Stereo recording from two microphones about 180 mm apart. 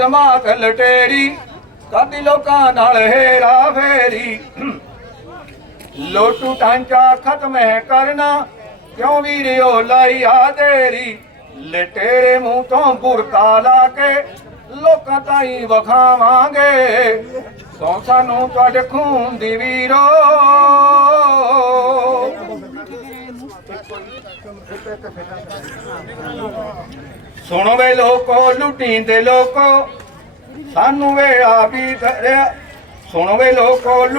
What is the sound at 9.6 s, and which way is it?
Speech, 40° right (ahead or behind).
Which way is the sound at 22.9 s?
35° left (ahead or behind).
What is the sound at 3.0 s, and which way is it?
Speech, 40° right (ahead or behind).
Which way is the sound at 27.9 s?
40° right (ahead or behind).